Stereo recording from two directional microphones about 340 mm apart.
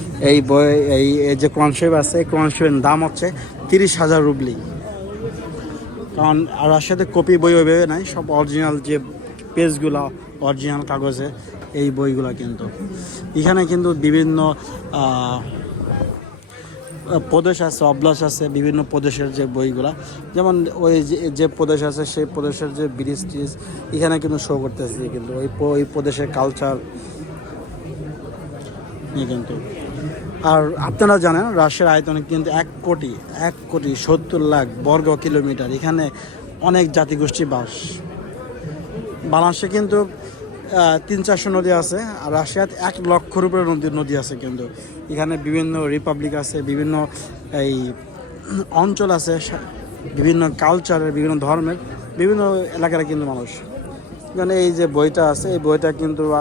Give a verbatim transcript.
এই বই এই যে কোরআন শরীফ আছে, কোরআন শরীফের দাম হচ্ছে তিরিশ হাজার রুবলি। কারণ আর আর সাথে কপি বই ওইভাবে নাই, সব অরিজিনাল যে পেজগুলো অরিজিনাল কাগজে এই বইগুলো। কিন্তু এখানে কিন্তু বিভিন্ন প্রদেশ আছে, অবলাস আছে, বিভিন্ন প্রদেশের যে বইগুলা, যেমন ওই যে প্রদেশ আছে সেই প্রদেশের যে ব্রিজ টিজ এখানে কিন্তু শো করতেছে, কিন্তু ওই ওই প্রদেশের কালচার কিন্তু। আর আপনারা জানেন রাশিয়ার আয়তন কিন্তু এক কোটি এক কোটি সত্তর লাখ বর্গ কিলোমিটার। এখানে অনেক জাতিগোষ্ঠী বাস। বাংলাদেশে কিন্তু তিন চারশো নদী আছে, আর রাশিয়াতে এক লক্ষর উপরে নদী নদী আছে। কিন্তু এখানে বিভিন্ন রিপাবলিক আছে, বিভিন্ন এই অঞ্চল আছে, বিভিন্ন কালচারের, বিভিন্ন ধর্মের, বিভিন্ন এলাকার কিন্তু মানুষ। এখানে এই যে বইটা আছে, এই বইটা কিন্তু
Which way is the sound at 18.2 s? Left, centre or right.
Left.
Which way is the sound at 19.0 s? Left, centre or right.
Centre.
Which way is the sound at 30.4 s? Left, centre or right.
Centre.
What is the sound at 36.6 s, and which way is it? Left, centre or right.
A man's voice, left.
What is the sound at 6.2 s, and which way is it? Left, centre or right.
Speech, left.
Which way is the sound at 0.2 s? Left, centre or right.
Centre.